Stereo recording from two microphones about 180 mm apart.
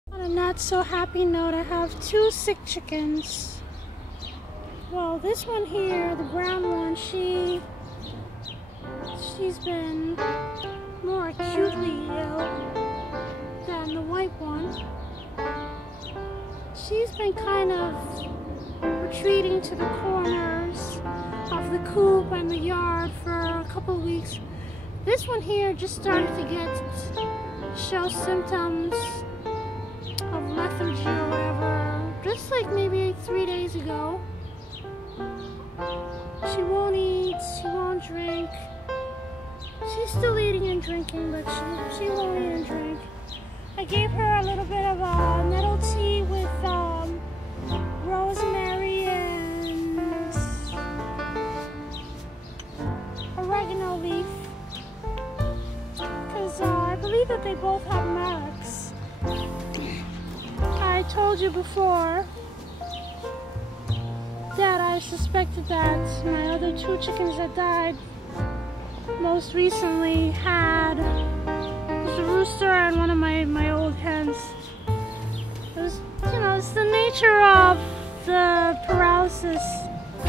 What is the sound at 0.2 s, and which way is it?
Speech, 15° left (ahead or behind).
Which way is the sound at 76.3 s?
15° right (ahead or behind).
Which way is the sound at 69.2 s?
25° right (ahead or behind).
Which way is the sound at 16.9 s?
10° left (ahead or behind).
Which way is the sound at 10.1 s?
Centre (ahead or behind).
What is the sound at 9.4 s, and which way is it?
Speech, 10° left (ahead or behind).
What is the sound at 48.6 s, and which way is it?
Music, 10° left (ahead or behind).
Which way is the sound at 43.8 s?
10° left (ahead or behind).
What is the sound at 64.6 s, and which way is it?
Speech, 25° right (ahead or behind).